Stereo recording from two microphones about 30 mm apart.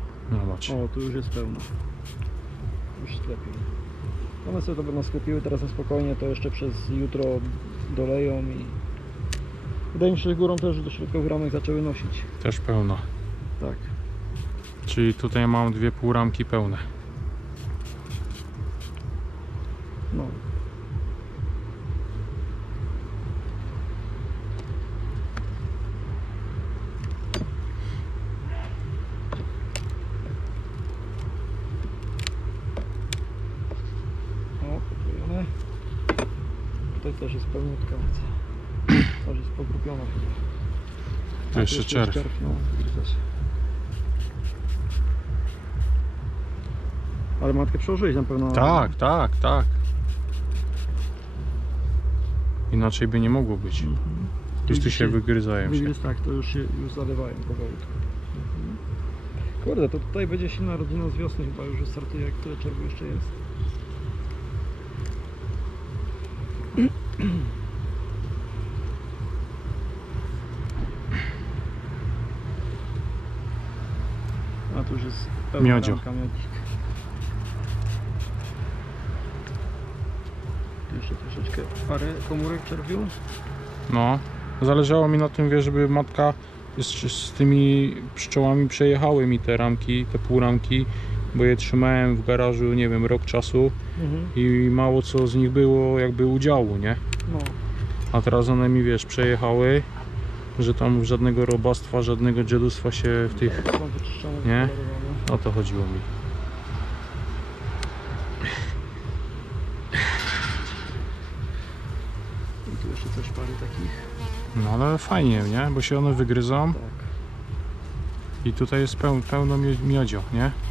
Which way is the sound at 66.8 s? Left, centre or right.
Left.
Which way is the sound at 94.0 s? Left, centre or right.
Left.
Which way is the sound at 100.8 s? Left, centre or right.
Left.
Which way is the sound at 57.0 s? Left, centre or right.
Left.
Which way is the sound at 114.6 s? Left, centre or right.
Left.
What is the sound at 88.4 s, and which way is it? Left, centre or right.
Speech, left.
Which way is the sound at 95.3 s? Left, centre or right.
Centre.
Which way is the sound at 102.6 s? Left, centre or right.
Centre.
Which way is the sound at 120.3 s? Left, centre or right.
Centre.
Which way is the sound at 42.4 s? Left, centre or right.
Left.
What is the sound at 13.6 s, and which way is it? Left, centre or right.
Speech, left.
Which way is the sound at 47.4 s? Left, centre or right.
Left.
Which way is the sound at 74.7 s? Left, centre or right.
Left.